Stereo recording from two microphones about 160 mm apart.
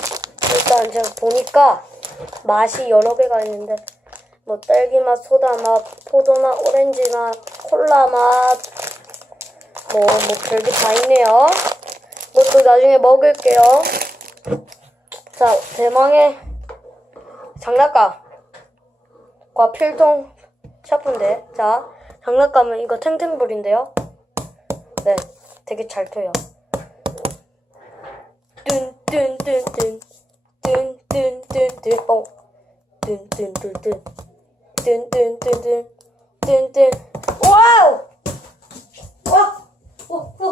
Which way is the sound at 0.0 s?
20° right (ahead or behind).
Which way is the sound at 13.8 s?
70° right (ahead or behind).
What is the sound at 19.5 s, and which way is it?
Speech, 10° right (ahead or behind).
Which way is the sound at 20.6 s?
5° right (ahead or behind).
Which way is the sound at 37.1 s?
20° left (ahead or behind).